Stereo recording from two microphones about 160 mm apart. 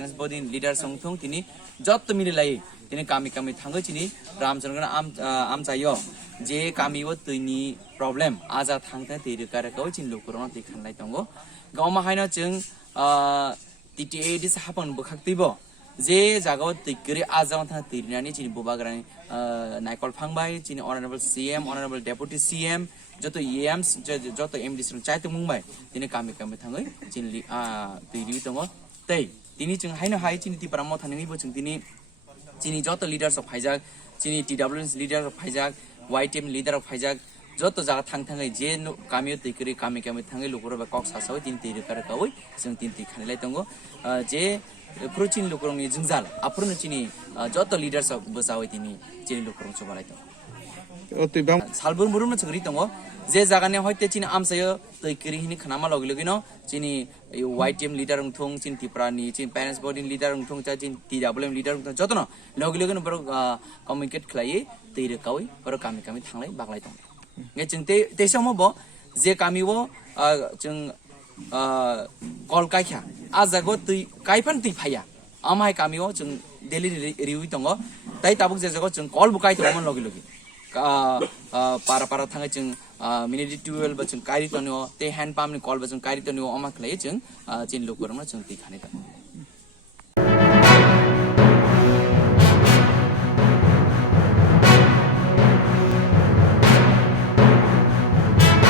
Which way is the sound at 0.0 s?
Centre (ahead or behind).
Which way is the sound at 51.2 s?
75° right (ahead or behind).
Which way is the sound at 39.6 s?
5° left (ahead or behind).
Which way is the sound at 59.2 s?
Centre (ahead or behind).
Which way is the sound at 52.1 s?
Centre (ahead or behind).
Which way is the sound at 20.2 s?
Centre (ahead or behind).